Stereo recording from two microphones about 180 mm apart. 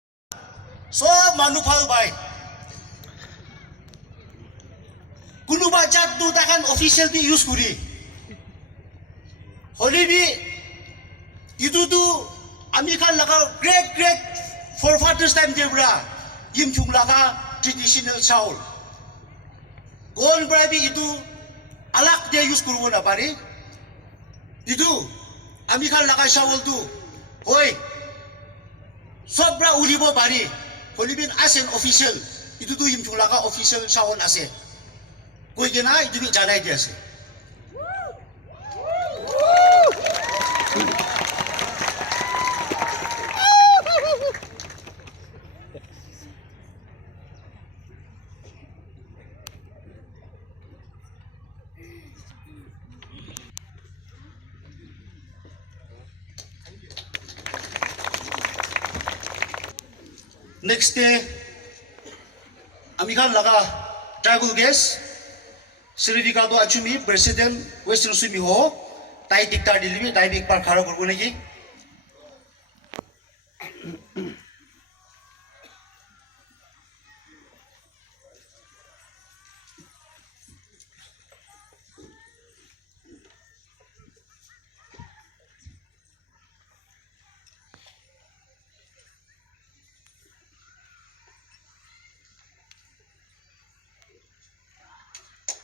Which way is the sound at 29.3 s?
55° left (ahead or behind).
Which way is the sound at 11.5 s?
50° left (ahead or behind).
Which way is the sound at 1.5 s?
35° left (ahead or behind).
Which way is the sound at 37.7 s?
60° left (ahead or behind).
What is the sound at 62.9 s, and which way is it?
A man's voice, 65° left (ahead or behind).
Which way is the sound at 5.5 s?
45° left (ahead or behind).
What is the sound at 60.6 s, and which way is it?
A man's voice, 65° left (ahead or behind).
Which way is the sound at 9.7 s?
50° left (ahead or behind).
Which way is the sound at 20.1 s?
50° left (ahead or behind).